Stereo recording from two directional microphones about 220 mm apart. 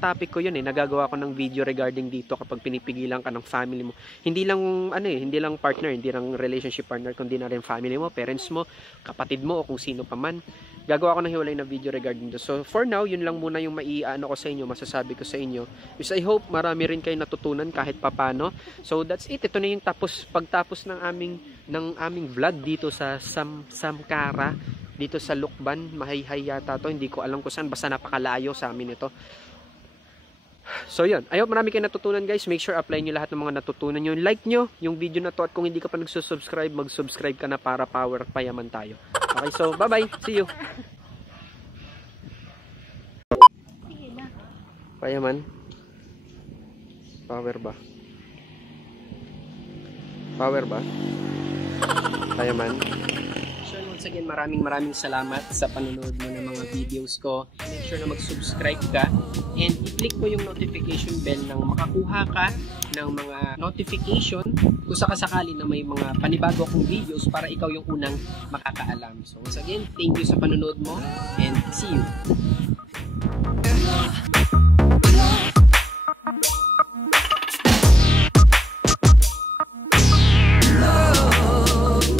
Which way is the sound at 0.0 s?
Centre (ahead or behind).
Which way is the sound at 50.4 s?
10° left (ahead or behind).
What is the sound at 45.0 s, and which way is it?
Speech, 10° left (ahead or behind).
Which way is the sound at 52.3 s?
5° left (ahead or behind).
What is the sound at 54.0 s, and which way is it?
Speech, centre (ahead or behind).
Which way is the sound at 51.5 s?
Centre (ahead or behind).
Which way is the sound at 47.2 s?
10° left (ahead or behind).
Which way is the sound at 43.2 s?
Centre (ahead or behind).